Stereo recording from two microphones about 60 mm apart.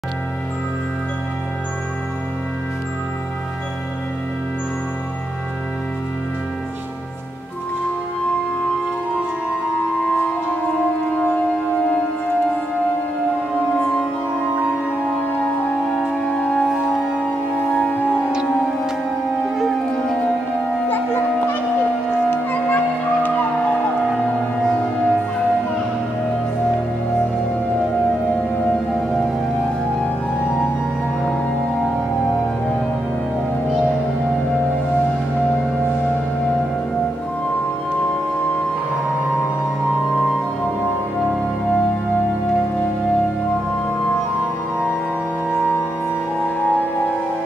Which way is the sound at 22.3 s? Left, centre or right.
Left.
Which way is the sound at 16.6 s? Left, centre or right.
Centre.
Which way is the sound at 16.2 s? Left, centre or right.
Centre.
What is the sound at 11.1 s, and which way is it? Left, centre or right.
Music, left.